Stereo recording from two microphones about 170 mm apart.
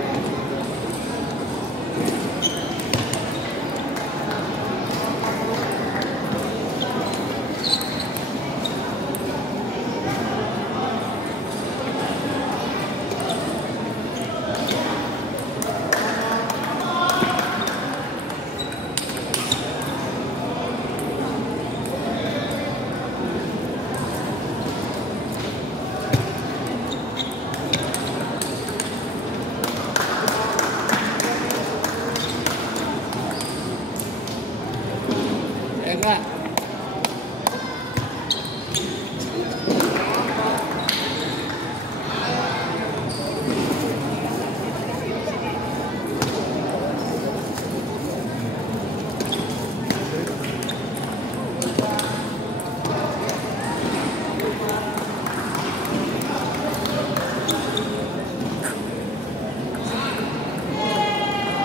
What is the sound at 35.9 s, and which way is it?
Chop, 55° right (ahead or behind).